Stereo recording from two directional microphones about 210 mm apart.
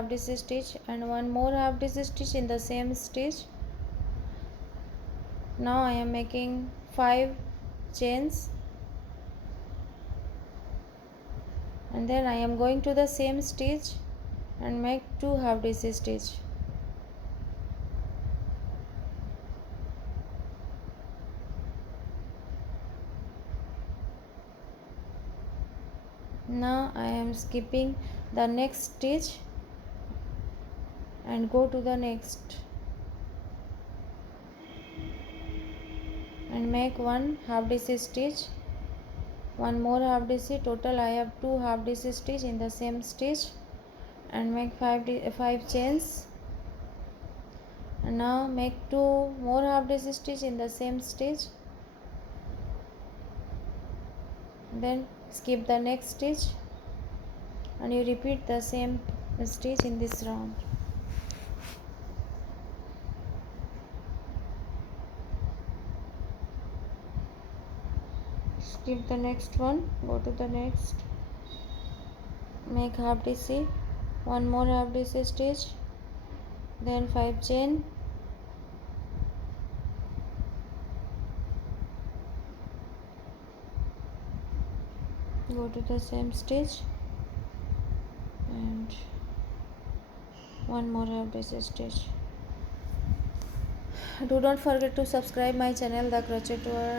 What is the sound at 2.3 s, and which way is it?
A woman's voice, 5° left (ahead or behind).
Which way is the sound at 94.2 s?
15° left (ahead or behind).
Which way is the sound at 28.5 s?
15° left (ahead or behind).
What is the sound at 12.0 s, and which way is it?
A woman's voice, 5° left (ahead or behind).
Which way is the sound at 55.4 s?
20° left (ahead or behind).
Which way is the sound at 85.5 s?
30° left (ahead or behind).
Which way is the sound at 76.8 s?
25° left (ahead or behind).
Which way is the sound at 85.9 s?
30° left (ahead or behind).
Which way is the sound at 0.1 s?
15° left (ahead or behind).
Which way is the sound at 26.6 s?
10° left (ahead or behind).